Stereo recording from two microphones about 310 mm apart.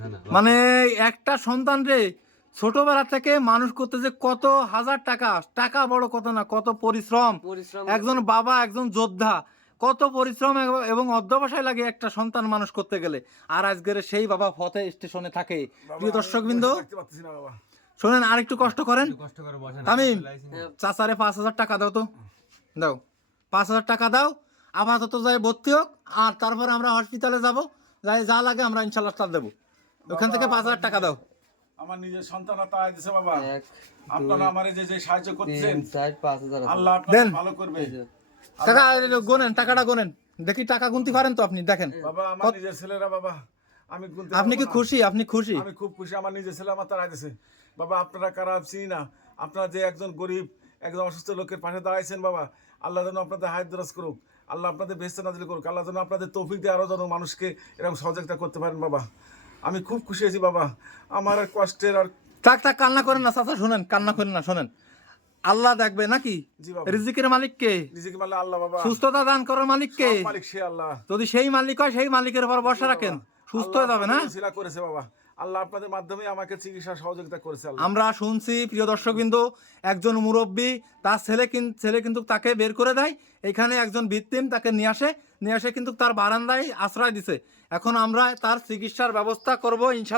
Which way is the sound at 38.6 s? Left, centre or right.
Centre.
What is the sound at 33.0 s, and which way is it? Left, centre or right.
A man's voice, centre.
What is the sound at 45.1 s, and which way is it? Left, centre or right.
A man's voice, centre.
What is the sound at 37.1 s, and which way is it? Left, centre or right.
Speech, centre.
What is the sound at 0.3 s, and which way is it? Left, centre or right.
Speech, centre.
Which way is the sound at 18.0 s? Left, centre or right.
Centre.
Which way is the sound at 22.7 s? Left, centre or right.
Centre.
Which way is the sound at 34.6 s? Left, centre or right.
Centre.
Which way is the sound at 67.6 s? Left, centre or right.
Centre.